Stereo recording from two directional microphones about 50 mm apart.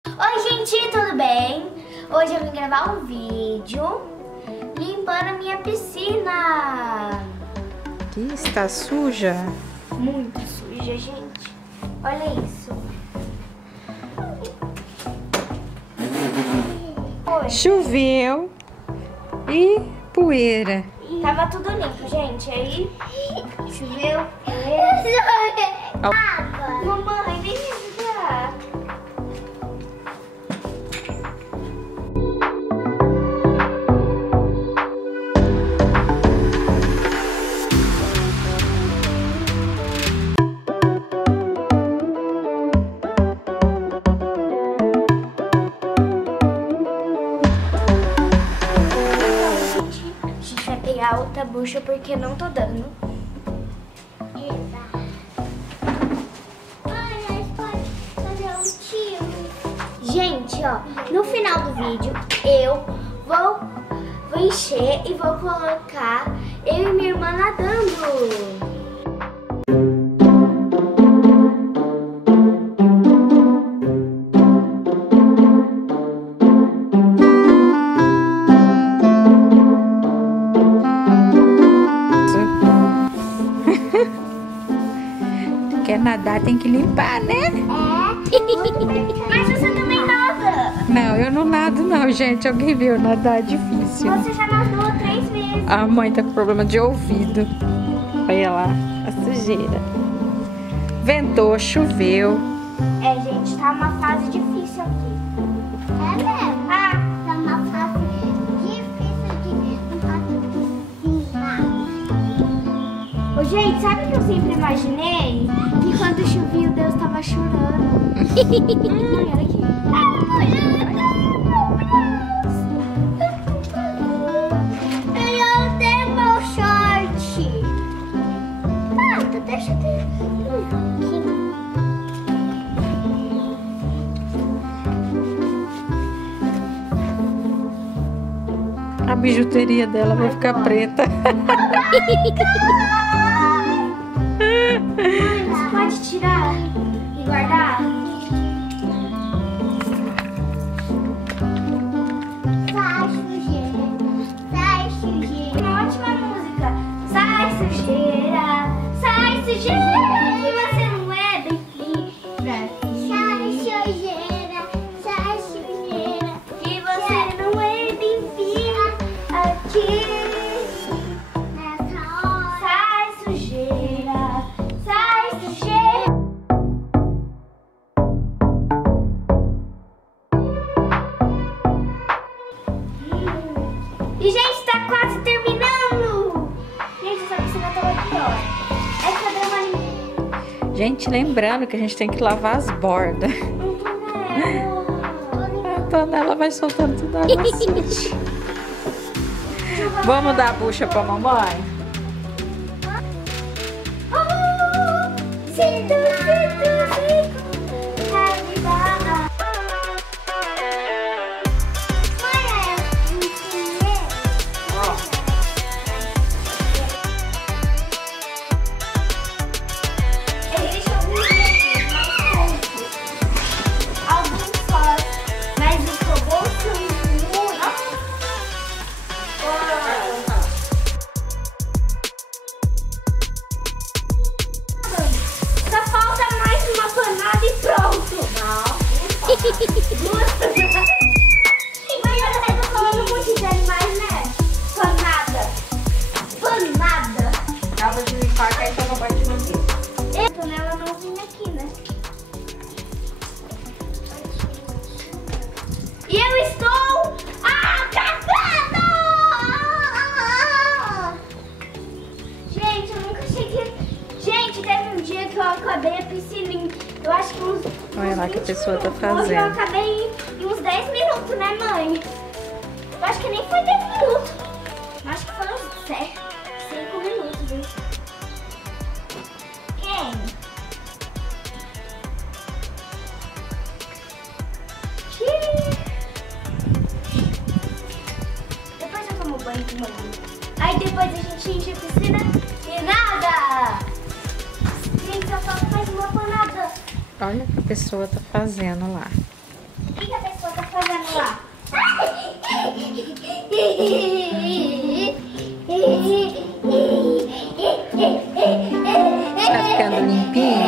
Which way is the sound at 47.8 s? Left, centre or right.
Centre.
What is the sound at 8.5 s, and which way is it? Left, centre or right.
A woman's voice, centre.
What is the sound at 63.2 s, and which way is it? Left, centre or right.
Music, centre.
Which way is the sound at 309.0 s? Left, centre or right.
Centre.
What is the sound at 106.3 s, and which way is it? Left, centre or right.
Music, centre.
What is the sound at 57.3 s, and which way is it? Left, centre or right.
Music, centre.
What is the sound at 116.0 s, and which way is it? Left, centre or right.
Music, centre.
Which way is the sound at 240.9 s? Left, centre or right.
Centre.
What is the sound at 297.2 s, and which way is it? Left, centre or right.
A woman's voice, centre.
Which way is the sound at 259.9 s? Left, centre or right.
Centre.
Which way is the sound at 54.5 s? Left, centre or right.
Centre.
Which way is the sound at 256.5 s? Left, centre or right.
Centre.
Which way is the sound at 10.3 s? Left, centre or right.
Right.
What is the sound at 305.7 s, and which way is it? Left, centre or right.
Music, centre.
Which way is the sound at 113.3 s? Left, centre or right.
Left.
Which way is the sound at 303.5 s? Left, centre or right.
Centre.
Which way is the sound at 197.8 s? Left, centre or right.
Centre.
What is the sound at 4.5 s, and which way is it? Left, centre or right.
Music, centre.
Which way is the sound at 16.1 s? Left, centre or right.
Centre.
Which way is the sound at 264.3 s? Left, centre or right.
Left.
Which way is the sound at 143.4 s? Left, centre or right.
Centre.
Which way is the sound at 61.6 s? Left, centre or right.
Centre.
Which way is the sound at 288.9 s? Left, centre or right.
Centre.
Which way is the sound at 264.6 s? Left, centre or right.
Centre.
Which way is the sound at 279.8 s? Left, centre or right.
Centre.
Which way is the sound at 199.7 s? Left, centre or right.
Centre.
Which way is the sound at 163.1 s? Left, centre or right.
Left.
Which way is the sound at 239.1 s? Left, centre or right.
Centre.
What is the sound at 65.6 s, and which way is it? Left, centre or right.
A child's voice, centre.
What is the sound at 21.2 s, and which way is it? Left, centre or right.
A woman's voice, right.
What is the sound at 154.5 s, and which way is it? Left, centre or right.
Music, centre.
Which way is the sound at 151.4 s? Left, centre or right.
Centre.